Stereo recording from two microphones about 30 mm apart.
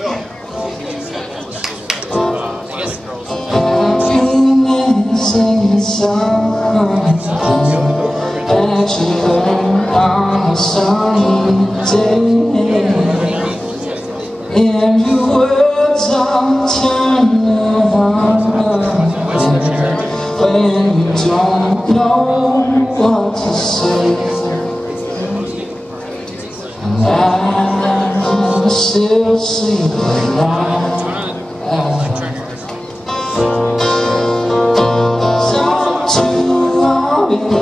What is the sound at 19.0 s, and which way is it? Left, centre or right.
Music, right.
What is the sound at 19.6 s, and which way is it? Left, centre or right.
Music, right.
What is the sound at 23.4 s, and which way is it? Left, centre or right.
Music, centre.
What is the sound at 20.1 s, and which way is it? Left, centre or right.
Music, centre.